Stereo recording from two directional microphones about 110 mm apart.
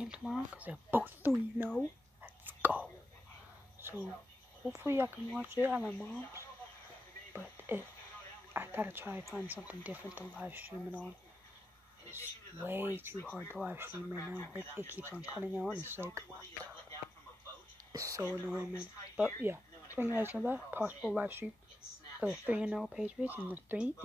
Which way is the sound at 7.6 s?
20° right (ahead or behind).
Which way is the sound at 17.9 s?
30° right (ahead or behind).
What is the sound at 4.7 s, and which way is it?
Speech, 20° right (ahead or behind).